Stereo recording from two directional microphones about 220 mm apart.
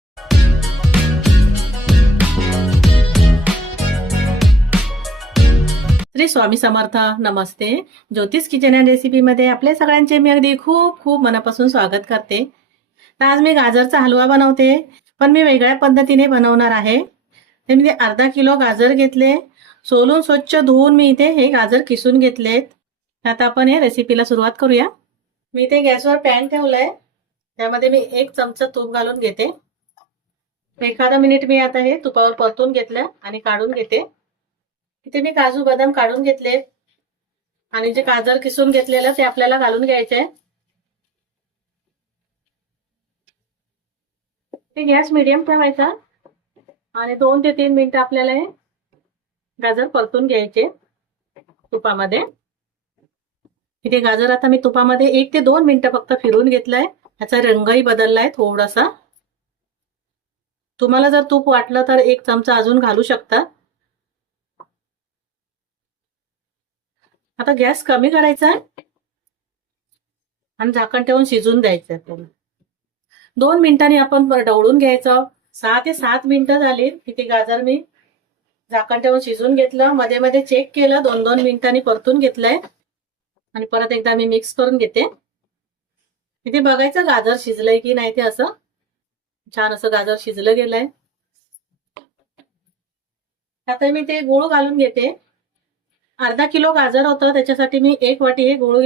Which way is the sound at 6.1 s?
50° right (ahead or behind).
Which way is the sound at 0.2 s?
Centre (ahead or behind).